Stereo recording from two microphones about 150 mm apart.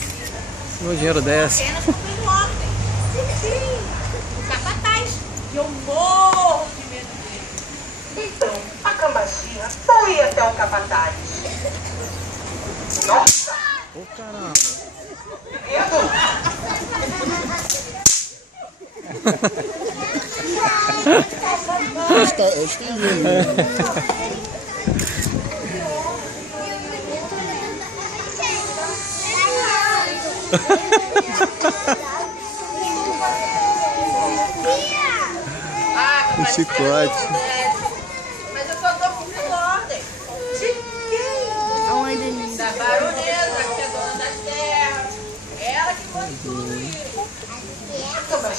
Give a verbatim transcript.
O dinheiro desce. Apenas comprei ontem. Capataz. E eu morro de medo dele. Então, a Cambaxinha foi até o capataz. Nossa! Ô oh, caramba! Medo! Eu estou vendo. Um chicote. Mas eu só tô cumprindo ordem. De quem? Aonde? Da baronesa, que é dona das terras. Ela que manda tudo isso.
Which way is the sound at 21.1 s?
15° right (ahead or behind).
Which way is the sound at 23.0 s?
20° right (ahead or behind).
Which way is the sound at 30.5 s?
5° right (ahead or behind).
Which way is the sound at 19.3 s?
15° right (ahead or behind).